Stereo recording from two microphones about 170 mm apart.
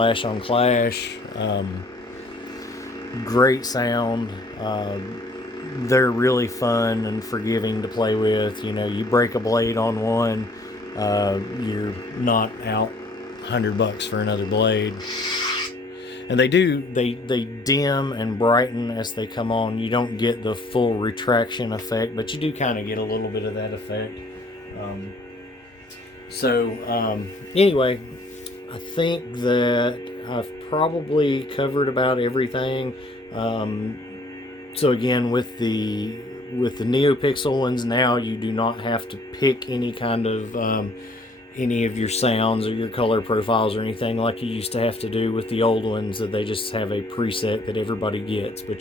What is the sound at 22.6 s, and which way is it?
A man's voice, 50° left (ahead or behind).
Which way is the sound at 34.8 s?
30° left (ahead or behind).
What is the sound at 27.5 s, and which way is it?
Speech, 35° left (ahead or behind).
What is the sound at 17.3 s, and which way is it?
Speech, 25° left (ahead or behind).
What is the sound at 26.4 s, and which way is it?
A man's voice, 65° left (ahead or behind).